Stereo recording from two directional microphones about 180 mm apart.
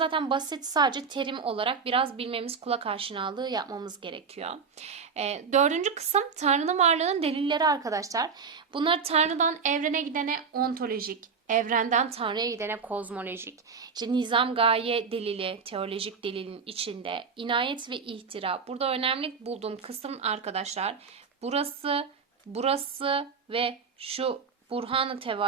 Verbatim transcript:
Zaten basit, sadece terim olarak biraz bilmemiz, kulak aşinalığı yapmamız gerekiyor. E, dördüncü kısım Tanrı'nın varlığının delilleri arkadaşlar. Bunlar Tanrı'dan evrene gidene ontolojik, evrenden Tanrı'ya gidene kozmolojik, işte nizam gaye delili, teolojik delilin içinde, inayet ve ihtira. Burada önemli bulduğum kısım arkadaşlar burası, burası ve şu Burhan-ı Tevarüz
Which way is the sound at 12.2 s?
25° right (ahead or behind).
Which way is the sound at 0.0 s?
30° right (ahead or behind).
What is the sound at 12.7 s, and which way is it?
A woman's voice, 10° right (ahead or behind).